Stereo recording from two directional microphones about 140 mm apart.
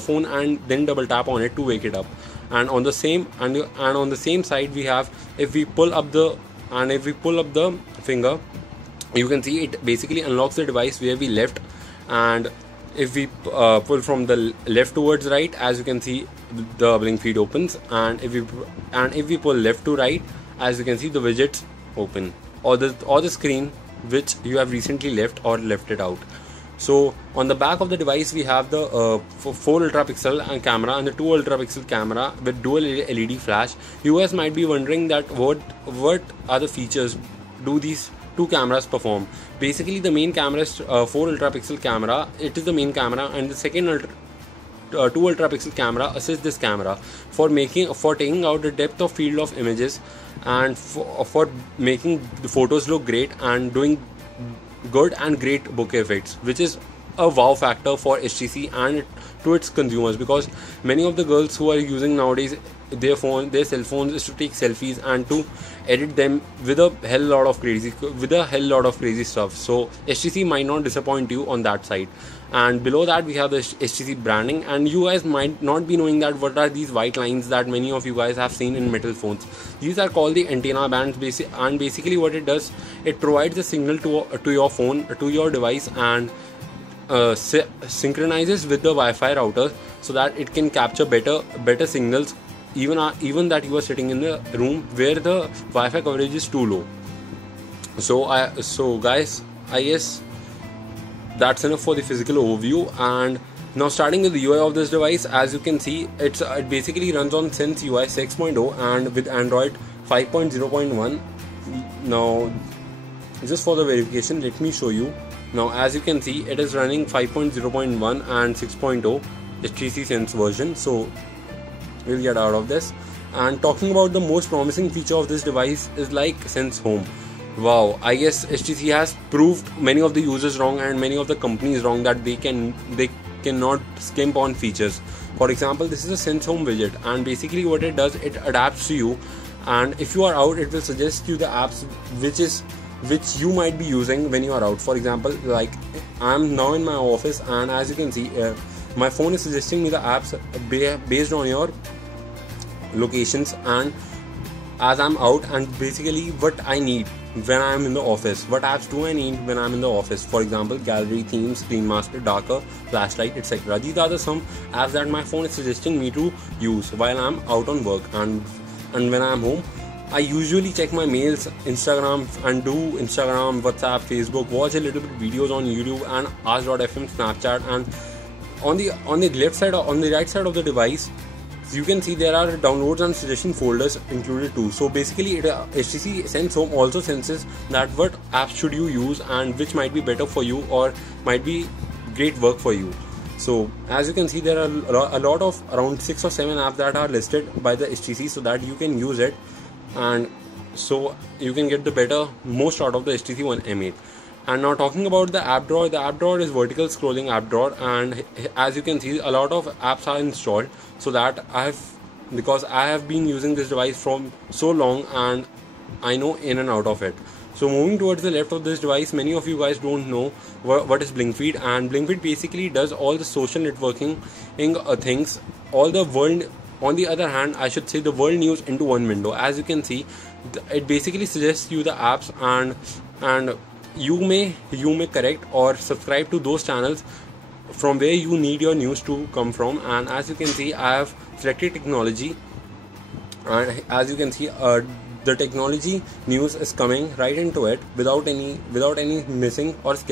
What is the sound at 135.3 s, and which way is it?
Speech, 15° right (ahead or behind).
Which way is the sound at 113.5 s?
20° right (ahead or behind).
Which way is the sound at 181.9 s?
15° right (ahead or behind).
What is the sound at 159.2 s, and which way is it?
Speech, 20° right (ahead or behind).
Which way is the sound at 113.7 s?
20° right (ahead or behind).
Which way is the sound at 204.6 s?
5° right (ahead or behind).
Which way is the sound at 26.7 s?
15° right (ahead or behind).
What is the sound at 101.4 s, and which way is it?
Speech, centre (ahead or behind).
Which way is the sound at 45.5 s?
Centre (ahead or behind).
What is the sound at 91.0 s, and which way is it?
Speech, centre (ahead or behind).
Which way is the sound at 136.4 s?
10° right (ahead or behind).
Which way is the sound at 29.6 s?
5° right (ahead or behind).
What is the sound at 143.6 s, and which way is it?
Speech, 20° right (ahead or behind).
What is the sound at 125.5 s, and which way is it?
Speech, 10° right (ahead or behind).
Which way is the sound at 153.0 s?
25° right (ahead or behind).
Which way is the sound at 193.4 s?
20° right (ahead or behind).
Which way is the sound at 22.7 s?
5° right (ahead or behind).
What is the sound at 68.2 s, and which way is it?
Speech, centre (ahead or behind).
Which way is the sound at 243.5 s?
15° right (ahead or behind).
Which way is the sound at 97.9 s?
Centre (ahead or behind).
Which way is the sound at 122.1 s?
15° right (ahead or behind).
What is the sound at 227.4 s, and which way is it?
Speech, 5° right (ahead or behind).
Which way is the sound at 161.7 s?
15° right (ahead or behind).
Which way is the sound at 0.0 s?
Centre (ahead or behind).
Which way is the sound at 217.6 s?
15° right (ahead or behind).